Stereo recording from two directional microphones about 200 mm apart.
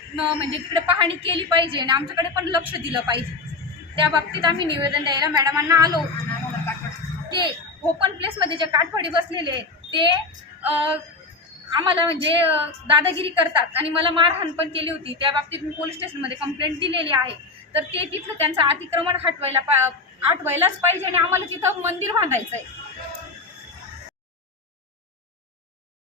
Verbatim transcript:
न म्हणजे तिकडे पाहणी केली पाहिजे आणि आमच्याकडे पण लक्ष दिलं पाहिजे। त्या बाबतीत आम्ही निवेदन द्यायला मॅडमांना आलो की ओपन प्लेसमध्ये जे काठफडी बसलेले ते आम्हाला म्हणजे दादागिरी करतात आणि मला मारहाण पण केली होती। त्या बाबतीत मी पोलीस स्टेशनमध्ये कंप्लेंट दिलेली आहे। तर ते तिथं त्यांचं अतिक्रमण हटवायला पा हटवायलाच पाहिजे आणि आम्हाला तिथं मंदिर बांधायचं आहे।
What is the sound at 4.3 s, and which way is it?
A woman's voice, 25° right (ahead or behind).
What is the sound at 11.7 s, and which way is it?
A woman's voice, 25° right (ahead or behind).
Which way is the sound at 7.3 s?
25° right (ahead or behind).